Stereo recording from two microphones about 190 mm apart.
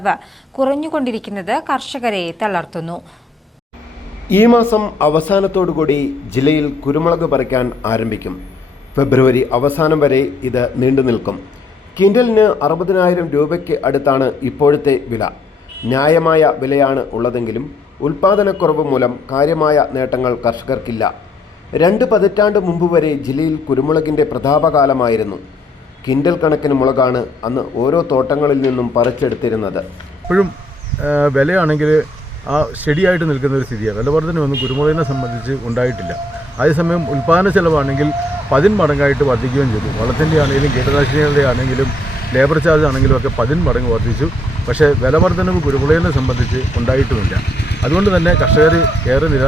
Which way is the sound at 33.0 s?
5° right (ahead or behind).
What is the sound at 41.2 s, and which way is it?
Speech, 5° right (ahead or behind).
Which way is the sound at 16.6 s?
15° left (ahead or behind).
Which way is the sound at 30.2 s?
5° right (ahead or behind).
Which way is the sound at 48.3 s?
5° right (ahead or behind).